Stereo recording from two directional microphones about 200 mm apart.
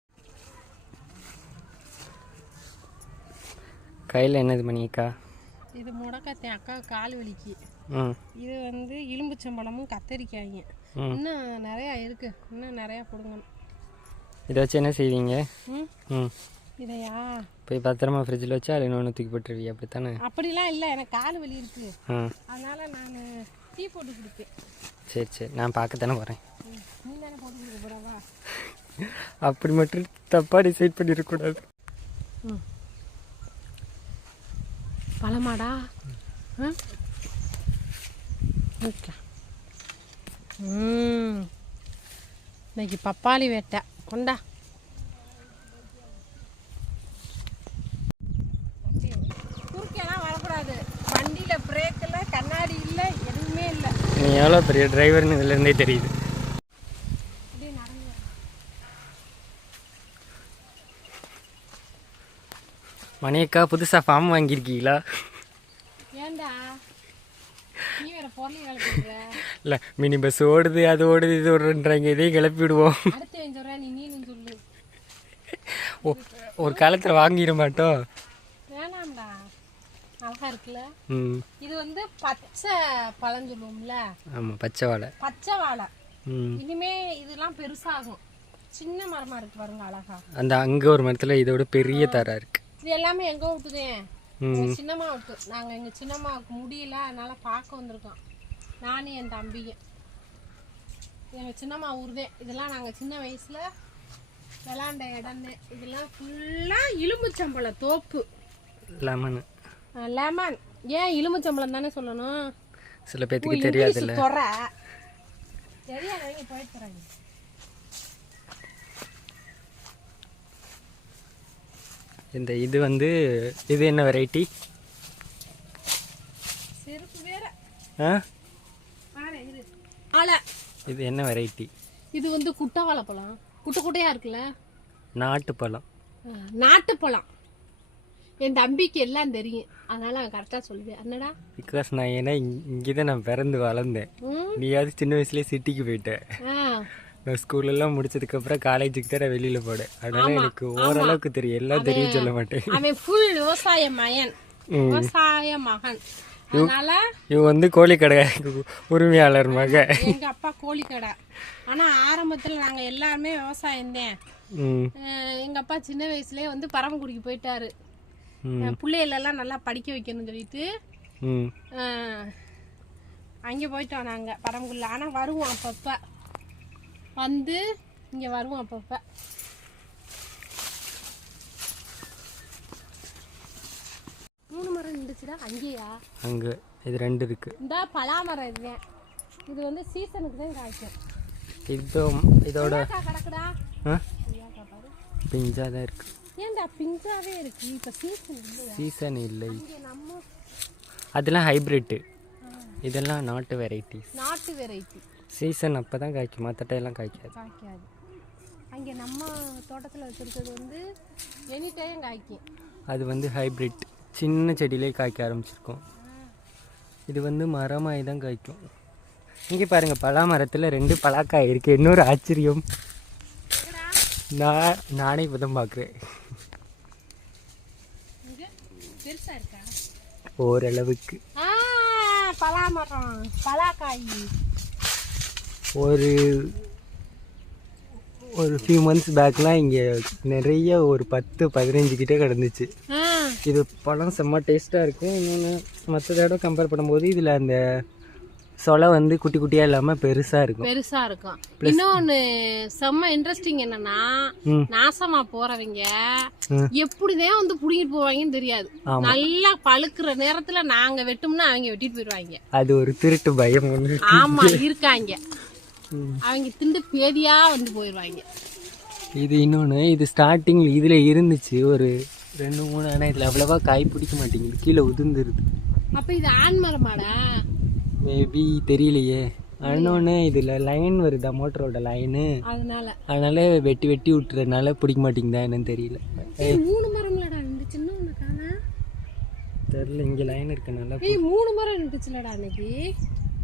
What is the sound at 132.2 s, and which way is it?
A woman's voice, 40° left (ahead or behind).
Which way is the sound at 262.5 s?
10° left (ahead or behind).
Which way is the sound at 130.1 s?
50° left (ahead or behind).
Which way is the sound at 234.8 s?
5° left (ahead or behind).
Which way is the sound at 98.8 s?
20° right (ahead or behind).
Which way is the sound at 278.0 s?
20° left (ahead or behind).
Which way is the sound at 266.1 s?
25° left (ahead or behind).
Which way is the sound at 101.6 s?
25° right (ahead or behind).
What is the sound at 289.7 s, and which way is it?
Speech, 40° left (ahead or behind).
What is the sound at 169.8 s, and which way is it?
A woman's voice, 35° right (ahead or behind).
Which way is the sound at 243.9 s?
20° left (ahead or behind).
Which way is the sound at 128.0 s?
10° left (ahead or behind).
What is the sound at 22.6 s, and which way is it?
Speech, 30° right (ahead or behind).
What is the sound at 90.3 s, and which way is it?
Speech, centre (ahead or behind).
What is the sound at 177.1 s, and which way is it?
A woman's voice, 30° right (ahead or behind).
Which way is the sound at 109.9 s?
20° left (ahead or behind).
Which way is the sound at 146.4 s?
30° left (ahead or behind).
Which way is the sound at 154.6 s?
5° right (ahead or behind).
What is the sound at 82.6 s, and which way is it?
A woman's voice, 25° right (ahead or behind).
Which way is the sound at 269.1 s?
35° left (ahead or behind).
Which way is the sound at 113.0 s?
Centre (ahead or behind).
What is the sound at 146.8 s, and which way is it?
Speech, 5° left (ahead or behind).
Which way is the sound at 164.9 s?
20° right (ahead or behind).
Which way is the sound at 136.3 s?
40° left (ahead or behind).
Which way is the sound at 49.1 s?
15° right (ahead or behind).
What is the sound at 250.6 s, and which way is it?
A woman's voice, 20° right (ahead or behind).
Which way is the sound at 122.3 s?
Centre (ahead or behind).